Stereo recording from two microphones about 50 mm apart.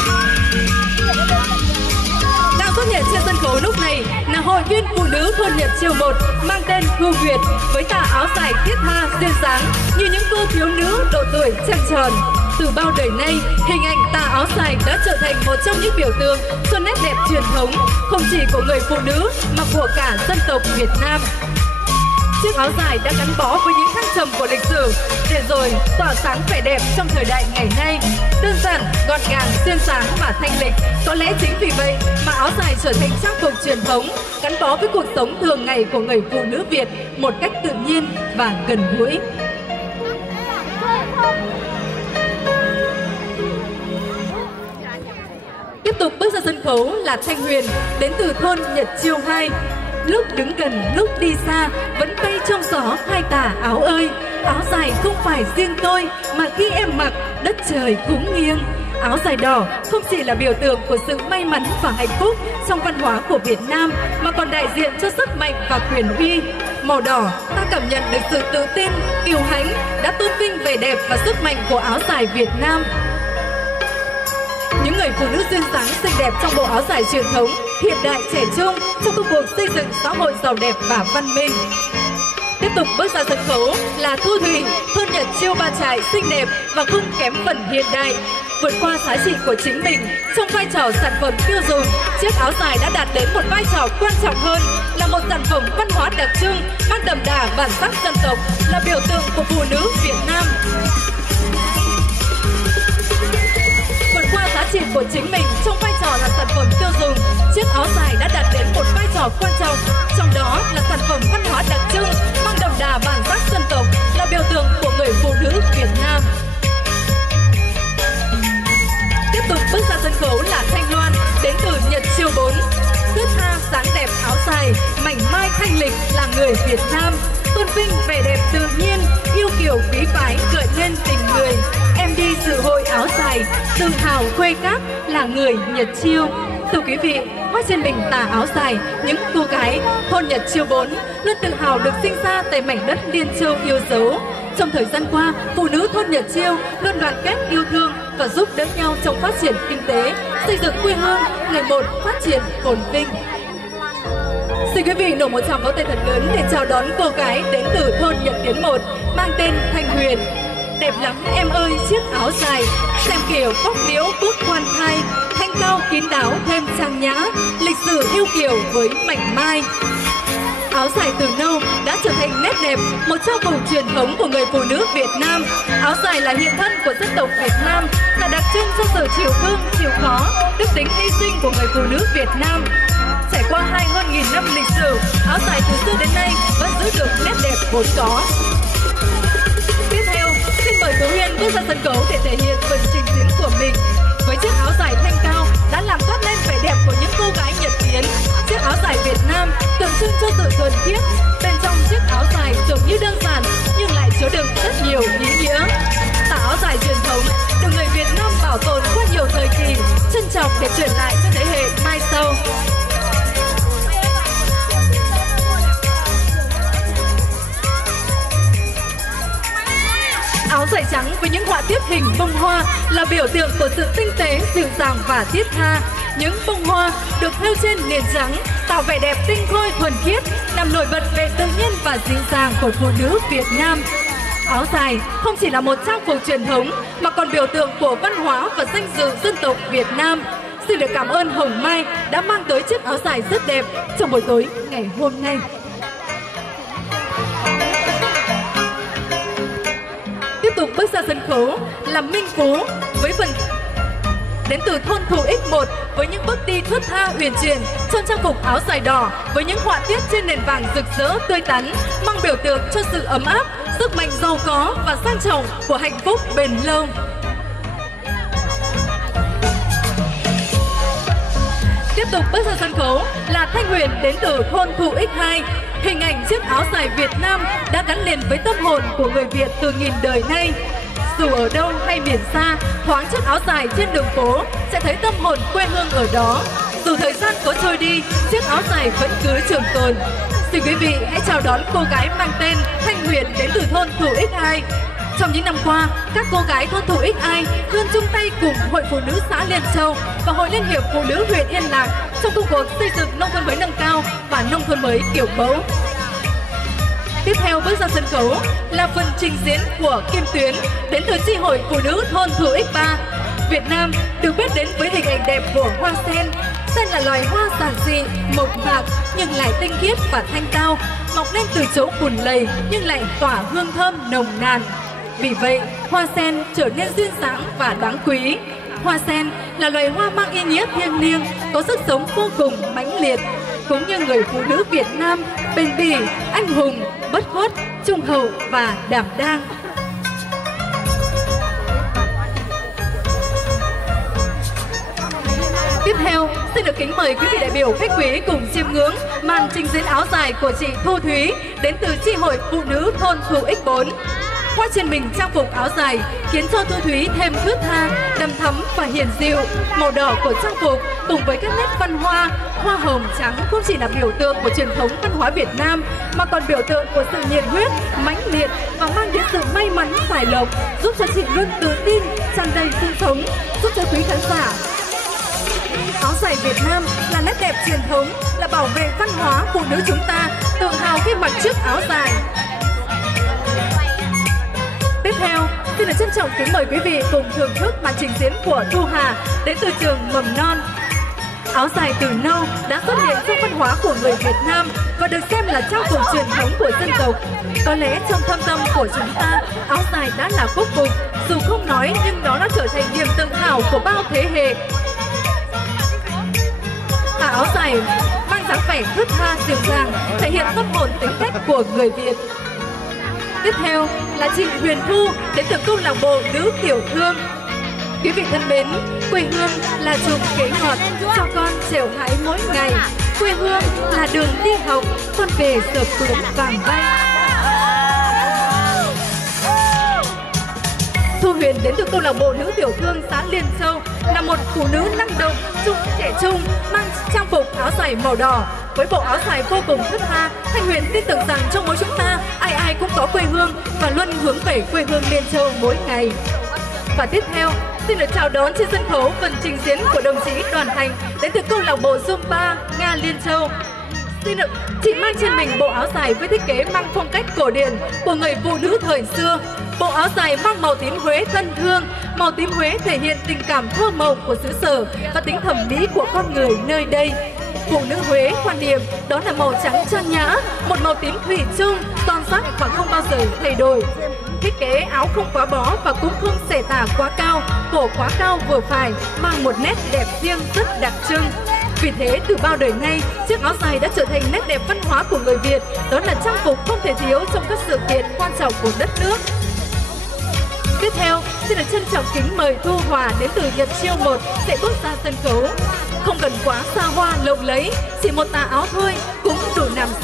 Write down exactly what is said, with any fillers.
Đang xuất hiện trên sân khấu lúc này là hội viên phụ nữ thôn Hiệp Triều một mang tên Thu Nguyệt với tà áo dài thiết tha duyên dáng như những cô thiếu nữ độ tuổi trăng tròn. Từ bao đời nay, hình ảnh tà áo dài đã trở thành một trong những biểu tượng cho nét đẹp truyền thống không chỉ của người phụ nữ mà của cả dân tộc Việt Nam. Chiếc áo dài đã gắn bó với những thăng trầm của lịch sử để rồi tỏa sáng vẻ đẹp trong thời đại ngày nay. Đơn giản, gọn gàng, xuyên sáng và thanh lịch. Có lẽ chính vì vậy mà áo dài trở thành trang phục truyền thống gắn bó với cuộc sống thường ngày của người phụ nữ Việt một cách tự nhiên và gần gũi. Tiếp tục bước ra sân khấu là Thanh Huyền đến từ thôn Nhật Chiêu hai. Lúc đứng gần lúc đi xa vẫn bay trong gió hai tà áo ơi. Áo dài không phải riêng tôi mà khi em mặc đất trời cũng nghiêng. Áo dài đỏ không chỉ là biểu tượng của sự may mắn và hạnh phúc trong văn hóa của Việt Nam mà còn đại diện cho sức mạnh và quyền uy. Màu đỏ ta cảm nhận được sự tự tin, kiêu hãnh đã tôn vinh vẻ đẹp và sức mạnh của áo dài Việt Nam. Những người phụ nữ duyên dáng xinh đẹp trong bộ áo dài truyền thống hiện đại trẻ trung trong công cuộc xây dựng xã hội giàu đẹp và văn minh. Tiếp tục bước ra sân khấu là Thu Thủy, thôn Nhật Chiêu Ba Trại xinh đẹp và không kém phần hiện đại. Vượt qua giá trị của chính mình trong vai trò sản phẩm tiêu dùng, chiếc áo dài đã đạt đến một vai trò quan trọng hơn là một sản phẩm văn hóa đặc trưng mang đậm đà bản sắc dân tộc, là biểu tượng của phụ nữ Việt Nam. Vượt qua giá trị của chính mình trong vai trò là sản phẩm tiêu dùng, chiếc áo dài đã đạt đến một vai trò quan trọng, trong đó là sản phẩm văn hóa đặc trưng mang đậm đà bản sắc dân tộc, là biểu tượng của người phụ nữ Việt Nam. Tiếp tục bước ra sân khấu là Thanh Loan đến từ Nhật Chiêu bốn. Thướt tha dáng đẹp áo dài, mảnh mai thanh lịch là người Việt Nam, tôn vinh vẻ đẹp tự nhiên, yêu kiều quý phái gợi lên tình người. Em đi dự hội áo dài, tự hào khuê các là người Nhật Chiêu. Thưa quý vị, khoác trên mình tà áo dài, những cô gái thôn Nhật Chiêu bốn luôn tự hào được sinh ra tại mảnh đất Liên Châu yêu dấu. Trong thời gian qua, phụ nữ thôn Nhật Chiêu luôn đoàn kết yêu thương và giúp đỡ nhau trong phát triển kinh tế, xây dựng quê hương ngày một phát triển phồn vinh. Xin quý vị nổ một tràng pháo tay thật lớn để chào đón cô gái đến từ thôn Nhật Tiến một mang tên Thanh Huyền. Đẹp lắm em ơi chiếc áo dài, xem kiểu bóc liễu bước khoan thai, thanh cao kín đáo thêm trang nhã, lịch sử yêu kiều với mảnh mai. Áo dài từ nâu đã trở thành nét đẹp, một trang phục truyền thống của người phụ nữ Việt Nam. Áo dài là hiện thân của dân tộc Việt Nam, là đặc trưng cho sự chịu thương, chịu khó, đức tính hy sinh của người phụ nữ Việt Nam. Trải qua hai hơn nghìn năm lịch sử, áo dài từ xưa đến nay vẫn giữ được nét đẹp vốn có. Tiếp theo, xin mời Tú Huyên bước ra sân khấu để thể hiện phần trình diễn của mình. Với chiếc áo dài thanh cao đã làm toát lên vẻ đẹp của những cô gái Nhật Tiến. Chiếc áo dài Việt Nam tượng trưng cho sự thuần khiết. Bên trong chiếc áo dài tưởng như đơn giản nhưng lại chứa đựng rất nhiều ý nghĩa. Tà áo dài truyền thống được người Việt Nam bảo tồn qua nhiều thời kỳ, trân trọng để truyền lại cho thế hệ mai sau. Áo dài trắng với những họa tiết hình bông hoa là biểu tượng của sự tinh tế, dịu dàng và thiết tha. Những bông hoa được thêu trên nền trắng tạo vẻ đẹp tinh khôi thuần khiết, làm nổi bật vẻ tự nhiên và dịu dàng của phụ nữ Việt Nam. Áo dài không chỉ là một trang phục truyền thống mà còn biểu tượng của văn hóa và danh dự dân tộc Việt Nam. Xin được cảm ơn Hồng Mai đã mang tới chiếc áo dài rất đẹp trong buổi tối ngày hôm nay. Tiếp tục bước ra sân khấu là Minh Phú với phần đến từ thôn Thủ Ích một với những bước đi thướt tha huyền chuyển trong trang phục áo dài đỏ với những họa tiết trên nền vàng rực rỡ tươi tắn, mang biểu tượng cho sự ấm áp, sức mạnh giàu có và sang trọng của hạnh phúc bền lâu. Tiếp tục bước ra sân khấu là Thanh Huyền đến từ thôn Thủ Ích hai. Hình ảnh chiếc áo dài Việt Nam đã gắn liền với tâm hồn của người Việt từ nghìn đời nay. Dù ở đâu hay miền xa, thoáng chiếc áo dài trên đường phố sẽ thấy tâm hồn quê hương ở đó. Dù thời gian có trôi đi, chiếc áo dài vẫn cứ trường tồn. Xin quý vị hãy chào đón cô gái mang tên Thanh Huyền đến từ thôn Thủ Ích hai. Trong những năm qua, các cô gái thôn Thủ Ích hai luôn chung tay cùng Hội Phụ nữ xã Liên Châu và Hội Liên hiệp Phụ nữ huyện Yên Lạc trong công cuộc xây dựng nông thôn mới nâng cao và nông thôn mới kiểu mẫu. Tiếp theo bước ra sân khấu là phần trình diễn của Kim Tuyến đến từ chi hội phụ nữ thôn Thủ Ích ba. Việt Nam được biết đến với hình ảnh đẹp của hoa sen. Sen là loài hoa giản dị, mộc mạc nhưng lại tinh khiết và thanh tao, mọc lên từ chỗ bùn lầy nhưng lại tỏa hương thơm nồng nàn. Vì vậy, hoa sen trở nên duyên dáng và đáng quý. Hoa sen là loài hoa mang ý nghĩa thiêng liêng, có sức sống vô cùng mãnh liệt. Cũng như người phụ nữ Việt Nam, bền bỉ, anh hùng, bất khuất, trung hậu và đảm đang. Tiếp theo, xin được kính mời quý vị đại biểu khách quý cùng chiêm ngưỡng màn trình diễn áo dài của chị Thu Thúy đến từ chi hội phụ nữ thôn Thủ Ích bốn. Qua trên mình trang phục áo dài khiến cho Thu Thúy thêm thướt tha, đầm thắm và hiền dịu. Màu đỏ của trang phục cùng với các nét văn hoa, hoa hồng trắng không chỉ là biểu tượng của truyền thống văn hóa Việt Nam mà còn biểu tượng của sự nhiệt huyết, mãnh liệt và mang đến sự may mắn tài lộc, giúp cho chị luôn tự tin, tràn đầy sức sống, giúp cho quý khán giả. Áo dài Việt Nam là nét đẹp truyền thống, là bảo vệ văn hóa phụ nữ chúng ta, tự hào khi mặc chiếc áo dài. Tiếp theo, xin được trân trọng kính mời quý vị cùng thưởng thức màn trình diễn của Thu Hà đến từ trường mầm non. Áo dài từ nâu đã xuất hiện trong văn hóa của người Việt Nam và được xem là trang phục truyền thống của dân tộc. Có lẽ trong thâm tâm của chúng ta, áo dài đã là quốc phục, dù không nói nhưng nó đã trở thành niềm tự hào của bao thế hệ. À, áo dài mang dáng vẻ thướt tha dịu dàng, thể hiện tâm hồn tính cách của người Việt. Tiếp theo là chị Huyền Thu đến từ câu lạc bộ nữ tiểu thương. Quý vị thân mến, quê hương là chùm kế ngọt cho con trèo hái mỗi ngày. Quê hương là đường đi học, con về giờ phượng vàng bay. Thu Huyền đến từ câu lạc bộ nữ tiểu thương xã Liên Châu là một phụ nữ năng động, trung trẻ trung, mang trang phục áo dài màu đỏ. Với bộ áo dài vô cùng thướt tha, Thanh Huyền tin tưởng rằng trong mỗi chúng ta, ai ai cũng có quê hương và luôn hướng về quê hương Liên Châu mỗi ngày. Và tiếp theo, xin được chào đón trên sân khấu phần trình diễn của đồng chí Đoàn Thành đến từ câu lạc bộ Zumba Nga Liên Châu. Xin được chị mang trên mình bộ áo dài với thiết kế mang phong cách cổ điển của người phụ nữ thời xưa. Bộ áo dài mang màu tím Huế thân thương. Màu tím Huế thể hiện tình cảm thơ mộng của xứ sở và tính thẩm mỹ của con người nơi đây. Phụ nữ Huế quan niệm đó là màu trắng trang nhã, một màu tím thủy chung, son sắc và không bao giờ thay đổi. Thiết kế áo không quá bó và cũng không xẻ tả quá cao, cổ quá cao vừa phải, mang một nét đẹp riêng rất đặc trưng. Vì thế từ bao đời nay, chiếc áo dài đã trở thành nét đẹp văn hóa của người Việt, đó là trang phục không thể thiếu trong các sự kiện quan trọng của đất nước. Tiếp theo, xin được trân trọng kính mời Thu Hòa đến từ Nhật Chiêu một sẽ bước ra sân khấu. Không cần quá xa hoa lộng lẫy, chỉ một tà áo thôi cũng đủ làm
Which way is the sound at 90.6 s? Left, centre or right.
Centre.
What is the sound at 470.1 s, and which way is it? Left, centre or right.
Speech, centre.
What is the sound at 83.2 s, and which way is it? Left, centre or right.
Speech, left.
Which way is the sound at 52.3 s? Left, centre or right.
Left.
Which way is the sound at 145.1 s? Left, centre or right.
Right.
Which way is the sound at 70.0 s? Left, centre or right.
Centre.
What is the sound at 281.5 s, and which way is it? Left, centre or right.
Speech, centre.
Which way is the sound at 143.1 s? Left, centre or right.
Left.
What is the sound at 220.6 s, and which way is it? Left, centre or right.
Speech, centre.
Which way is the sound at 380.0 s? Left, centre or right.
Right.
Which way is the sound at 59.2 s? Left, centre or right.
Left.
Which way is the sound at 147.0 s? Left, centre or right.
Left.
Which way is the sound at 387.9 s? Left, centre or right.
Left.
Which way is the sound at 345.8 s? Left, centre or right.
Centre.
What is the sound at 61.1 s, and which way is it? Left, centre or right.
Speech, centre.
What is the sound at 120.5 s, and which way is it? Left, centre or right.
Music, centre.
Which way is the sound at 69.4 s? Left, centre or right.
Centre.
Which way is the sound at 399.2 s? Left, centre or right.
Centre.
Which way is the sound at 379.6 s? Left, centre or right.
Left.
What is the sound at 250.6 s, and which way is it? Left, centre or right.
Speech, right.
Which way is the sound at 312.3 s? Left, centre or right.
Centre.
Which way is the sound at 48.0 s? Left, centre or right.
Left.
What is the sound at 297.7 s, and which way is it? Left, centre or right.
Speech, centre.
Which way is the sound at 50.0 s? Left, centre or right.
Left.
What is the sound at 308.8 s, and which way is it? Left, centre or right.
Speech, centre.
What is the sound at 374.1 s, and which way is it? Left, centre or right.
Speech, right.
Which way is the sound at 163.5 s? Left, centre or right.
Left.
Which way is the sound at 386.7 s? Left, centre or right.
Left.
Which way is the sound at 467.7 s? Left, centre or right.
Left.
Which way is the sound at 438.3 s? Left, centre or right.
Left.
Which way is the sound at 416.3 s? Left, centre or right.
Centre.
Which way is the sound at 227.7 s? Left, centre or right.
Centre.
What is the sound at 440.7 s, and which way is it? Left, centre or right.
Speech, right.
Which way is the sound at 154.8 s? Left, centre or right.
Centre.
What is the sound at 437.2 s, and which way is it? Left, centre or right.
Speech, right.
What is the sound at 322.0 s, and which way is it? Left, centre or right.
Speech, left.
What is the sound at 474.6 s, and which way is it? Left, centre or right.
Speech, centre.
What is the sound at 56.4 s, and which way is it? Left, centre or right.
Speech, left.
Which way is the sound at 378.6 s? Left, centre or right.
Left.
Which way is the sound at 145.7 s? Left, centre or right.
Left.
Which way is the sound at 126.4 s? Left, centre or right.
Centre.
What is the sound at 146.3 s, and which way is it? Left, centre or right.
Speech, centre.